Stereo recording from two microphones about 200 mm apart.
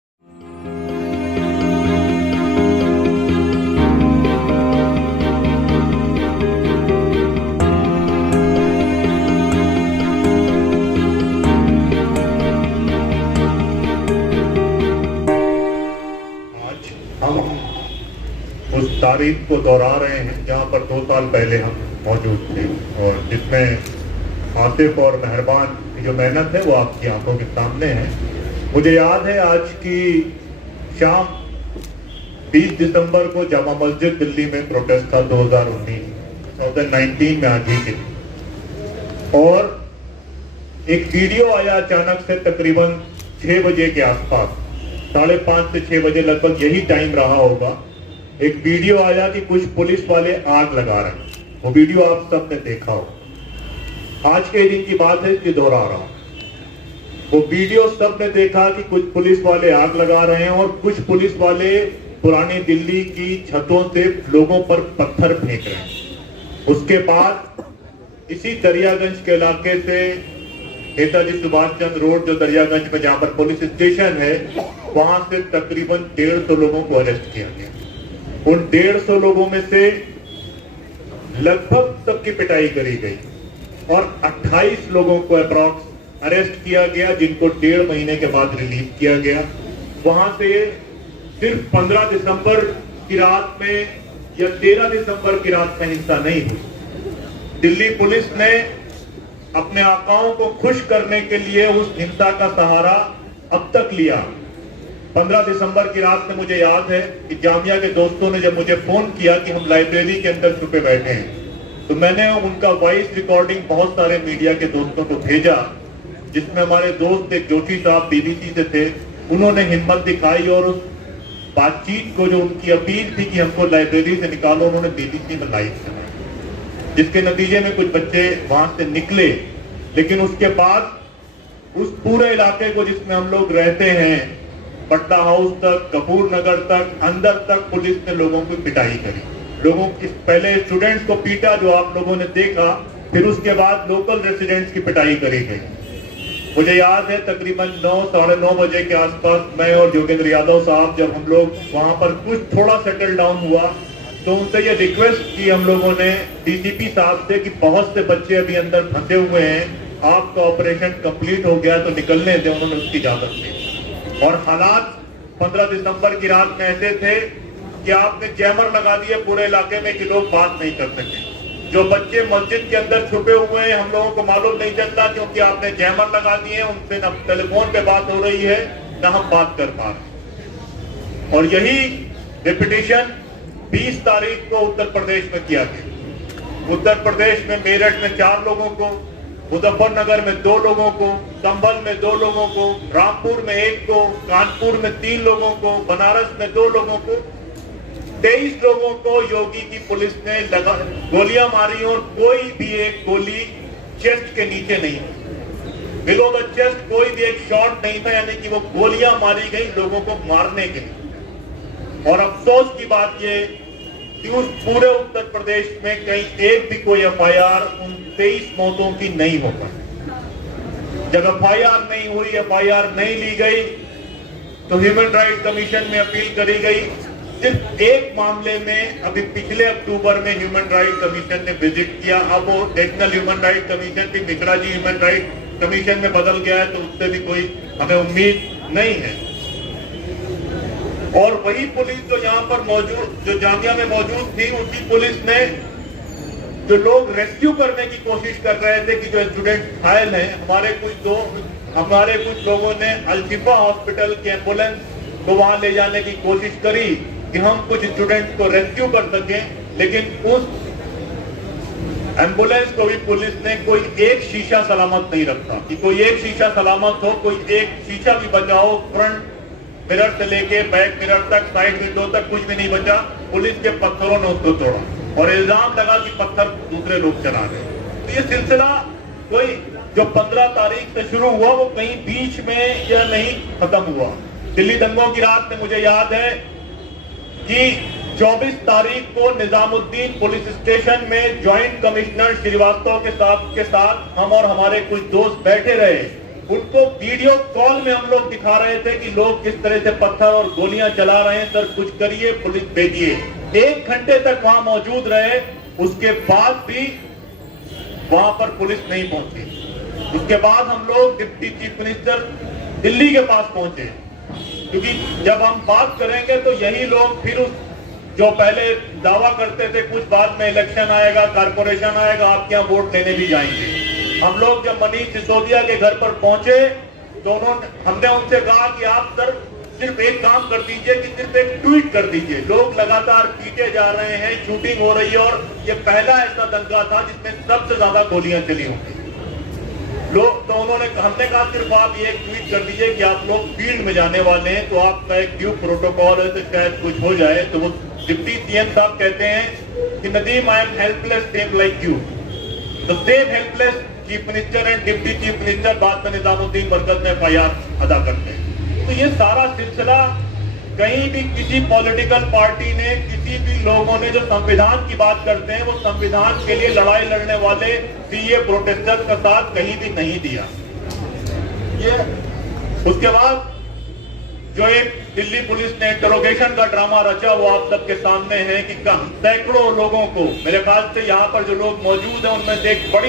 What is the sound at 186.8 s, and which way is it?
Speech, 50° right (ahead or behind).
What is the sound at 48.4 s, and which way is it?
A man's voice, 50° right (ahead or behind).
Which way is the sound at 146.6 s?
45° right (ahead or behind).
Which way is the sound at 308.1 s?
50° right (ahead or behind).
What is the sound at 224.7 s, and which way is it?
A man's voice, 50° right (ahead or behind).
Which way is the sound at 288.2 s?
45° right (ahead or behind).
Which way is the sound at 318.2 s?
50° right (ahead or behind).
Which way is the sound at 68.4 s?
50° right (ahead or behind).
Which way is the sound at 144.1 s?
45° right (ahead or behind).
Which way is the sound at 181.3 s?
50° right (ahead or behind).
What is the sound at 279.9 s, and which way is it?
Speech, 50° right (ahead or behind).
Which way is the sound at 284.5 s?
45° right (ahead or behind).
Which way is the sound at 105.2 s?
50° right (ahead or behind).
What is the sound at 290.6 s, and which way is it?
A man's voice, 45° right (ahead or behind).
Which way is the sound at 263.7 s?
45° right (ahead or behind).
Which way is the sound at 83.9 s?
50° right (ahead or behind).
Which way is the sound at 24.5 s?
50° right (ahead or behind).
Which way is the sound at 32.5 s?
50° right (ahead or behind).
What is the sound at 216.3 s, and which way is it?
A man's voice, 50° right (ahead or behind).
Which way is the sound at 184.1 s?
50° right (ahead or behind).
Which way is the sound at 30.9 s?
50° right (ahead or behind).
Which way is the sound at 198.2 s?
50° right (ahead or behind).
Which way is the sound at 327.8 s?
50° right (ahead or behind).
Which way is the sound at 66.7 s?
45° right (ahead or behind).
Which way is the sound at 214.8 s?
50° right (ahead or behind).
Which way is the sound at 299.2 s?
50° right (ahead or behind).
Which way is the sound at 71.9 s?
50° right (ahead or behind).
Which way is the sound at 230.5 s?
45° right (ahead or behind).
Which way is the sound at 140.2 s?
45° right (ahead or behind).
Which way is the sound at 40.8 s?
45° right (ahead or behind).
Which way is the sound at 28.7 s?
50° right (ahead or behind).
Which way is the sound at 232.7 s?
45° right (ahead or behind).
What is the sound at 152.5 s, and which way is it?
Speech, 50° right (ahead or behind).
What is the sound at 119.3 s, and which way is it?
A man's voice, 45° right (ahead or behind).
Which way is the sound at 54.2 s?
50° right (ahead or behind).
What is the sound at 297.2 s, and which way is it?
A man's voice, 45° right (ahead or behind).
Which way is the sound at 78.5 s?
50° right (ahead or behind).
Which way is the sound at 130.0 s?
45° right (ahead or behind).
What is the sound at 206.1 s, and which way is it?
Speech, 45° right (ahead or behind).